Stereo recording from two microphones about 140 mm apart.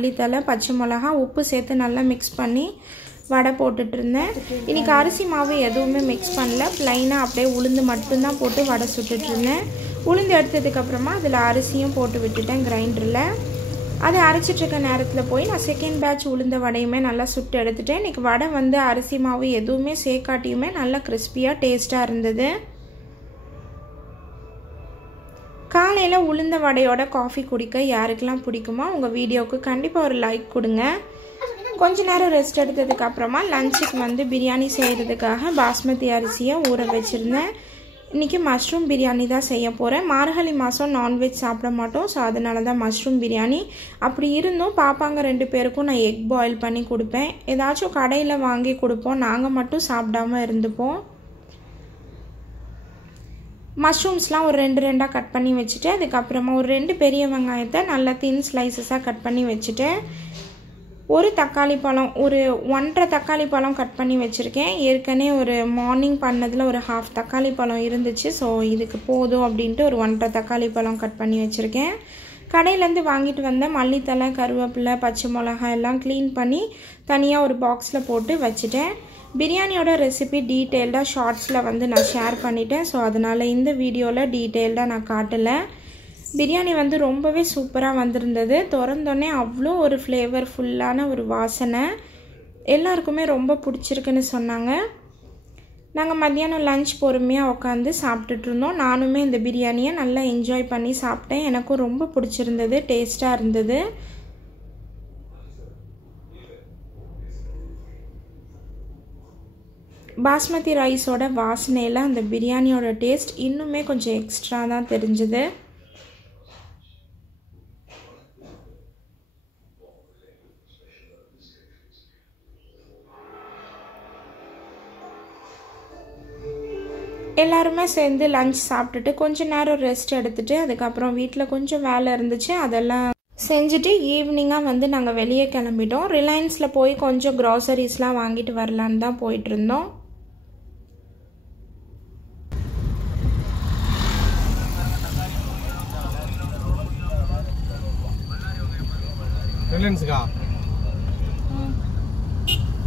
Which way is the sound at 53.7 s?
10° right (ahead or behind).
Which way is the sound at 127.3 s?
15° right (ahead or behind).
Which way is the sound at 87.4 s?
10° right (ahead or behind).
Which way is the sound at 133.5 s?
20° right (ahead or behind).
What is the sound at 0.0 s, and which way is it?
A woman's voice, 15° right (ahead or behind).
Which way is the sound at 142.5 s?
Centre (ahead or behind).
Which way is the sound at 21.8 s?
10° right (ahead or behind).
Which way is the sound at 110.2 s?
15° right (ahead or behind).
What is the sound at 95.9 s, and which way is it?
A woman's voice, 15° right (ahead or behind).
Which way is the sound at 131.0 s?
10° right (ahead or behind).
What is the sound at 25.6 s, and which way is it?
A woman's voice, 15° right (ahead or behind).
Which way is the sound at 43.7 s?
15° right (ahead or behind).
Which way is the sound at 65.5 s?
10° right (ahead or behind).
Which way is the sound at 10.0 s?
15° right (ahead or behind).